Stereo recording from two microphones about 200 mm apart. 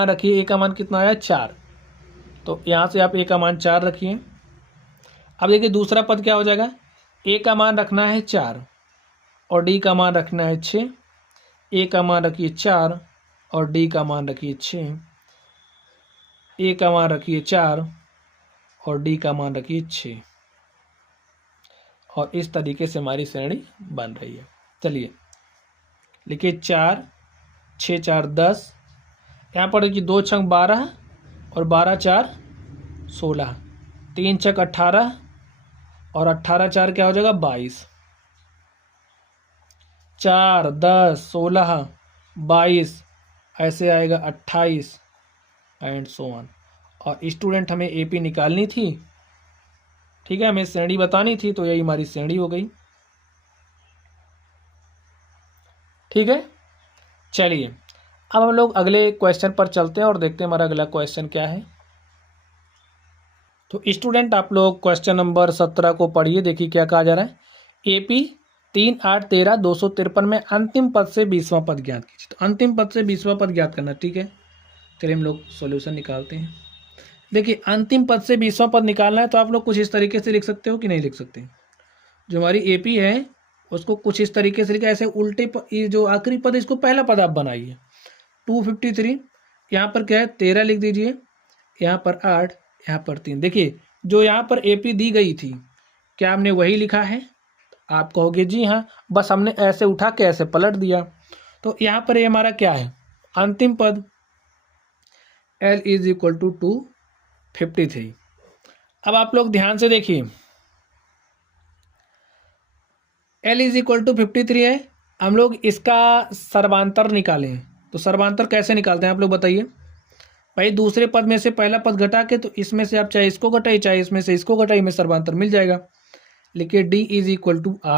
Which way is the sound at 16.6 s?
30° right (ahead or behind).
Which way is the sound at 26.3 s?
35° right (ahead or behind).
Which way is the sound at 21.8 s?
30° right (ahead or behind).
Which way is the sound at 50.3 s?
30° right (ahead or behind).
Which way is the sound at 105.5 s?
55° right (ahead or behind).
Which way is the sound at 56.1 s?
25° right (ahead or behind).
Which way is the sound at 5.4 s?
30° right (ahead or behind).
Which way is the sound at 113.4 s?
45° right (ahead or behind).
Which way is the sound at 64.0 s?
30° right (ahead or behind).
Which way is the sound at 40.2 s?
30° right (ahead or behind).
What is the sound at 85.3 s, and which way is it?
Speech, 50° right (ahead or behind).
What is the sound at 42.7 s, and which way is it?
Speech, 35° right (ahead or behind).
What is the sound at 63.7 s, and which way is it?
Speech, 35° right (ahead or behind).